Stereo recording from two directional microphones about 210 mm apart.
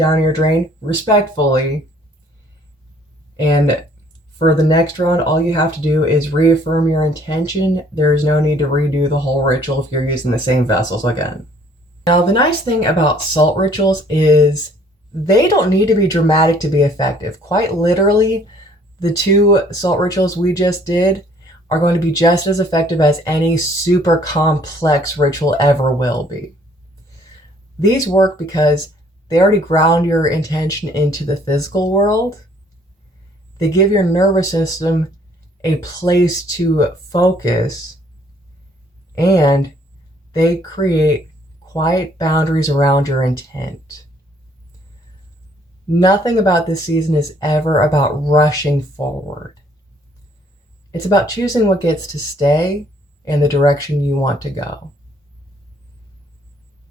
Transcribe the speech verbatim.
down your drain respectfully. And for the next round, all you have to do is reaffirm your intention. There is no need to redo the whole ritual if you're using the same vessels again. Now, the nice thing about salt rituals is they don't need to be dramatic to be effective. Quite literally, the two salt rituals we just did are going to be just as effective as any super complex ritual ever will be. These work because they already ground your intention into the physical world. They give your nervous system a place to focus, and they create quiet boundaries around your intent. Nothing about this season is ever about rushing forward. It's about choosing what gets to stay and the direction you want to go.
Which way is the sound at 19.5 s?
20° left (ahead or behind).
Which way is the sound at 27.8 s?
15° left (ahead or behind).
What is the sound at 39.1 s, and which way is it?
Speech, 15° left (ahead or behind).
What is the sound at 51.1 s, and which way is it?
Speech, 20° left (ahead or behind).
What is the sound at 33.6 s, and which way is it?
Speech, 15° left (ahead or behind).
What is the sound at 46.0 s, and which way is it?
Speech, 20° left (ahead or behind).